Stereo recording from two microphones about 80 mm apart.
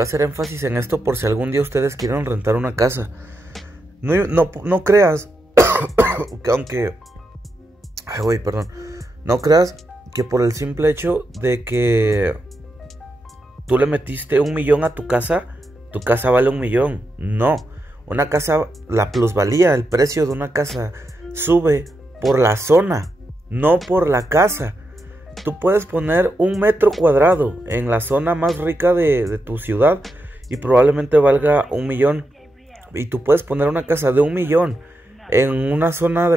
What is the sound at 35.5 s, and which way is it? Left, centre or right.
Speech, centre.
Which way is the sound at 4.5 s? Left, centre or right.
Right.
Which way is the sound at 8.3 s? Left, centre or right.
Right.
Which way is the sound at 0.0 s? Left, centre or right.
Right.